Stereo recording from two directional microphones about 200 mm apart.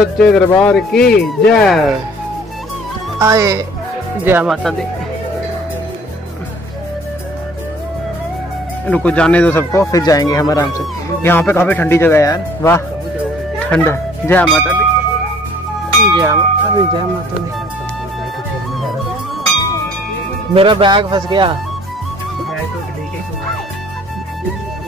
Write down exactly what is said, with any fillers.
सच्चे दरबार की जय। आए जय माता दी। रुको जाने दो सबको, फिर जाएंगे हम आराम से। यहाँ पे काफी ठंडी जगह है यार, वाह ठंडा। जय माता दी, जय माता दी, जय माता दी। मेरा बैग फंस गया।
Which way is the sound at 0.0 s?
5° left (ahead or behind).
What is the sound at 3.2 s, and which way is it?
A child's voice, 15° right (ahead or behind).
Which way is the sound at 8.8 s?
5° left (ahead or behind).